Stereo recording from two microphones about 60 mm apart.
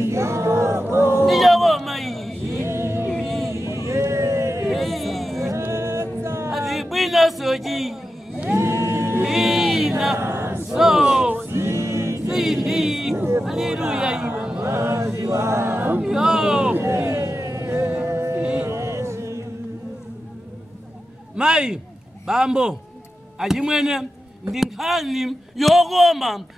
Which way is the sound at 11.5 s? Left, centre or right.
Right.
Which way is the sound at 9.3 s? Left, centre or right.
Centre.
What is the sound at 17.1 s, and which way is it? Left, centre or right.
Vehicle, right.